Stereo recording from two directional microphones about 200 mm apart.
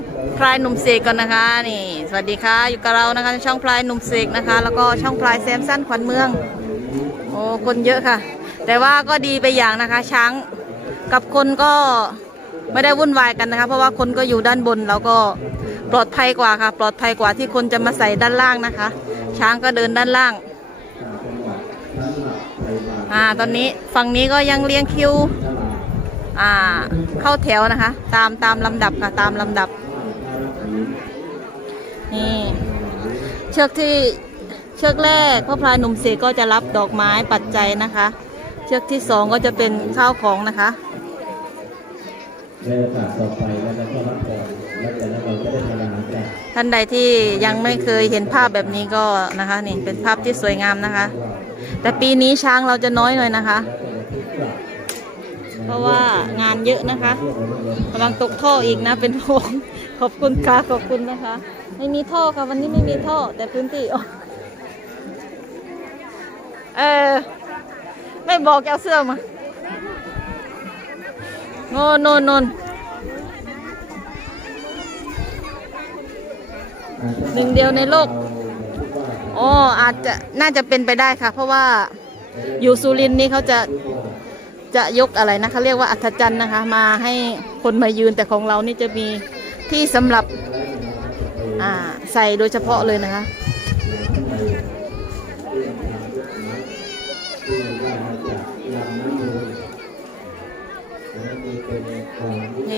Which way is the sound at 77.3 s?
25° right (ahead or behind).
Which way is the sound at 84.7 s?
20° right (ahead or behind).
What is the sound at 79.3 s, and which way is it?
Speech, 25° right (ahead or behind).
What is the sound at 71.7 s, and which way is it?
Speech, 20° right (ahead or behind).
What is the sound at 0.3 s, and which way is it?
A woman's voice, 5° right (ahead or behind).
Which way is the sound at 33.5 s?
20° right (ahead or behind).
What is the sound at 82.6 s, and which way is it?
A woman's voice, 25° right (ahead or behind).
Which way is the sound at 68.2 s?
10° right (ahead or behind).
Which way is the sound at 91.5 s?
20° right (ahead or behind).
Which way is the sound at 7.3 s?
15° right (ahead or behind).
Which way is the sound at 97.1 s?
60° right (ahead or behind).